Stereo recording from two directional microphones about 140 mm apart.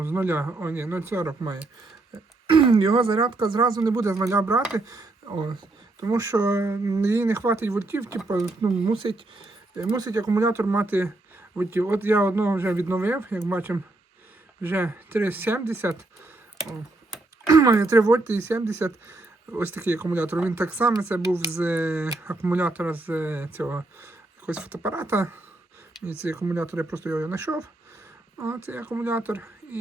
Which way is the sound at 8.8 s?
40° right (ahead or behind).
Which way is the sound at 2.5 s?
35° right (ahead or behind).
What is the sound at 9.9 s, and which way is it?
Speech, 25° right (ahead or behind).